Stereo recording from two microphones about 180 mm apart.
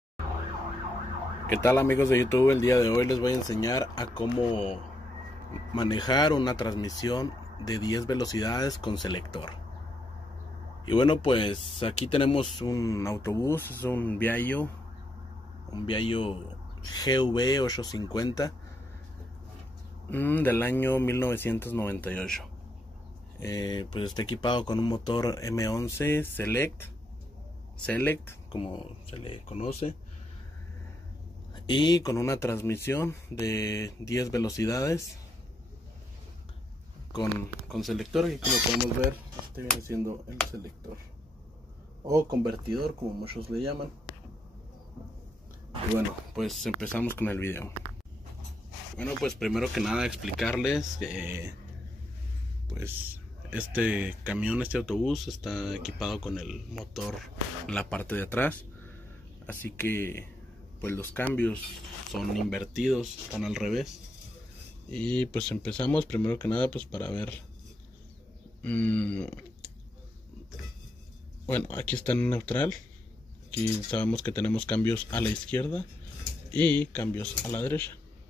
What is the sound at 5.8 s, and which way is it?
Speech, 25° left (ahead or behind).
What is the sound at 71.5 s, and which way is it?
Speech, 10° left (ahead or behind).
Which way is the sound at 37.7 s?
Centre (ahead or behind).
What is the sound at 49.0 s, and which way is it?
Speech, 5° left (ahead or behind).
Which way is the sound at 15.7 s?
25° left (ahead or behind).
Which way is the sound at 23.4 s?
20° left (ahead or behind).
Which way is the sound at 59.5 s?
10° left (ahead or behind).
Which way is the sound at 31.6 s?
25° left (ahead or behind).